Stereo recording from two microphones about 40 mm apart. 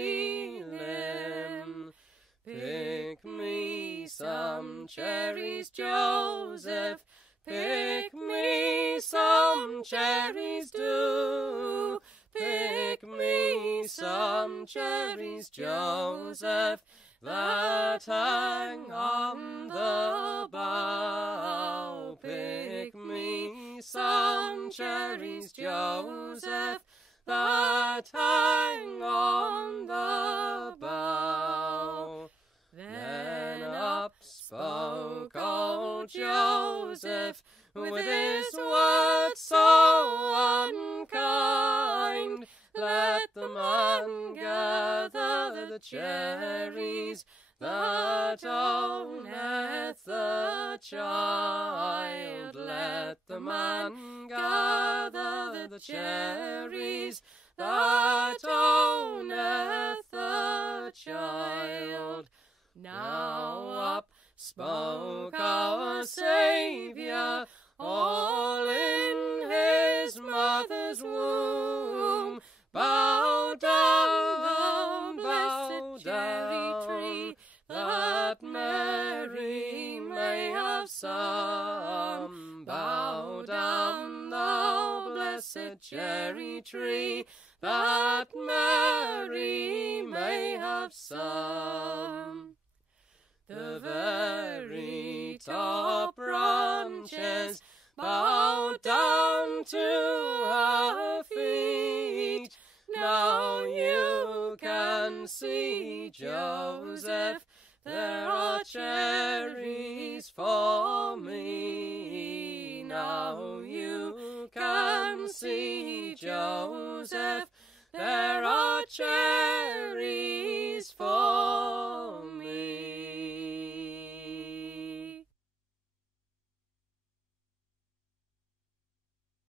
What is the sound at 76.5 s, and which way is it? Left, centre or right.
Music, right.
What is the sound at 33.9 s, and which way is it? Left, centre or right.
Mantra, centre.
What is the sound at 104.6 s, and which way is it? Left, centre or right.
Music, right.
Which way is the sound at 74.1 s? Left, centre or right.
Centre.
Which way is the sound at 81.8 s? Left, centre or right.
Right.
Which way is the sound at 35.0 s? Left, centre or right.
Right.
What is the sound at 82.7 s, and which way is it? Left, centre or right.
Mantra, centre.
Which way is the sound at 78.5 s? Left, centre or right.
Right.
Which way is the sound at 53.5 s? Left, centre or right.
Right.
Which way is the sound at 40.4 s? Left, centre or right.
Right.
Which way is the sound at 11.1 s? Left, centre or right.
Centre.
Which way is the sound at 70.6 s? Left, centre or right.
Right.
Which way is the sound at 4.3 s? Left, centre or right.
Centre.